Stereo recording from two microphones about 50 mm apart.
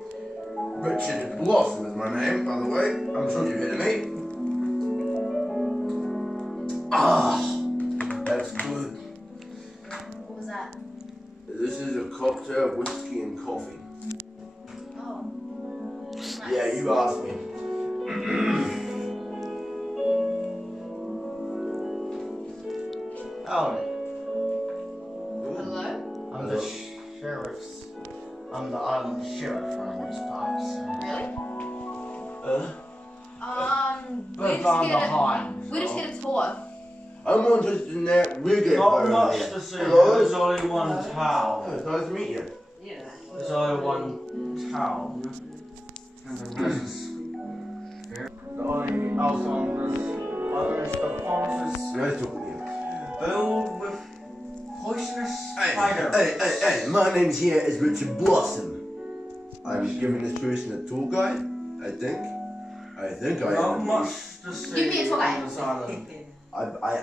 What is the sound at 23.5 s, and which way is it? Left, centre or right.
Speech, centre.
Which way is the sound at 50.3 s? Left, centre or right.
Right.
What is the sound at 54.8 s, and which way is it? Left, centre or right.
Speech, centre.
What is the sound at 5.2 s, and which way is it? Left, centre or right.
Music, centre.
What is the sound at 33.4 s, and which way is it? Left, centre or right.
A man's voice, left.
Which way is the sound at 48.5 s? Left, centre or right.
Right.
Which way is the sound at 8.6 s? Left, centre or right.
Centre.